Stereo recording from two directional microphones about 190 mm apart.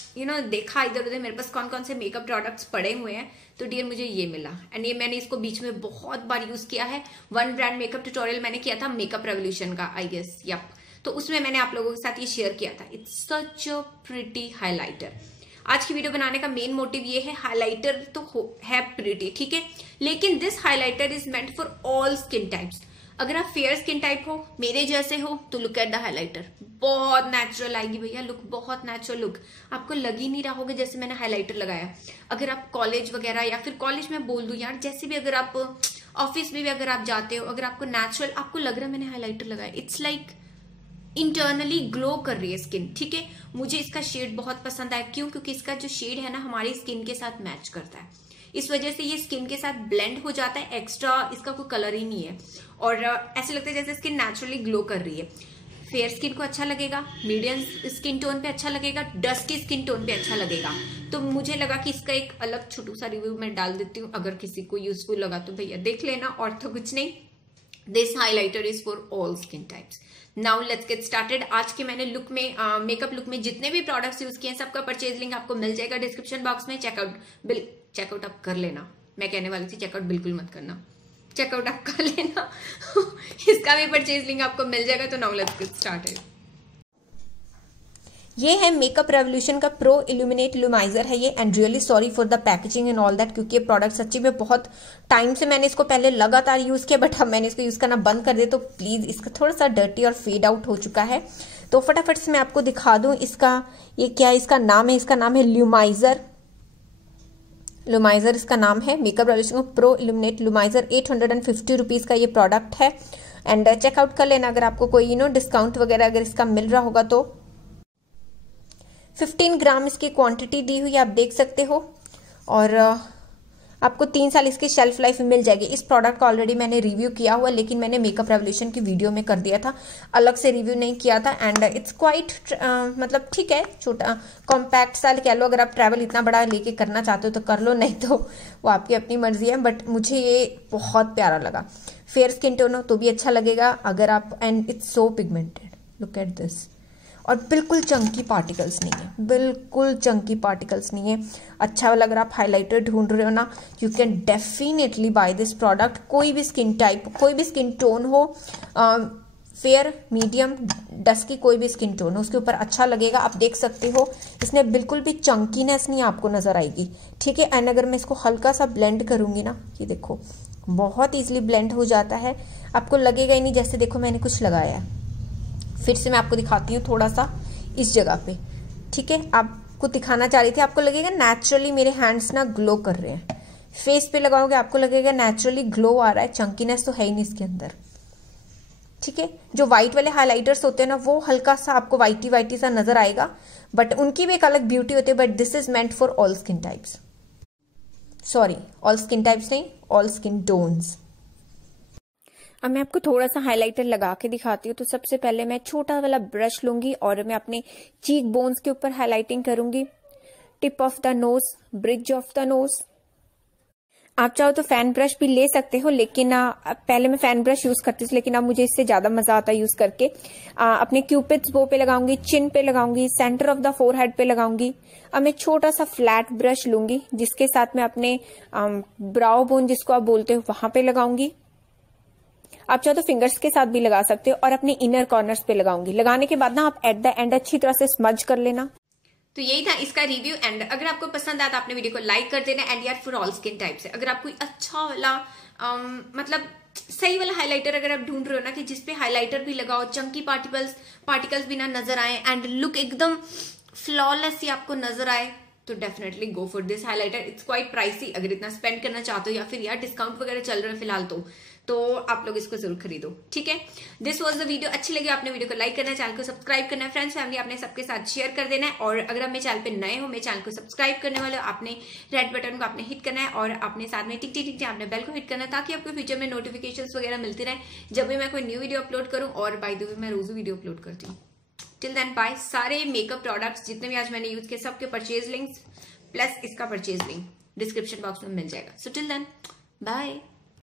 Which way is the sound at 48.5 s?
Centre (ahead or behind).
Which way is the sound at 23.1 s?
Centre (ahead or behind).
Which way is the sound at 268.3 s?
Centre (ahead or behind).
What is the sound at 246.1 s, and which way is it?
A woman's voice, 5° left (ahead or behind).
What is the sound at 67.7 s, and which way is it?
A woman's voice, centre (ahead or behind).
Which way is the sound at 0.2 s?
Centre (ahead or behind).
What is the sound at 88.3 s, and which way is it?
A woman's voice, 30° left (ahead or behind).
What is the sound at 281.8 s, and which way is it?
A woman's voice, centre (ahead or behind).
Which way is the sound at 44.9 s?
Centre (ahead or behind).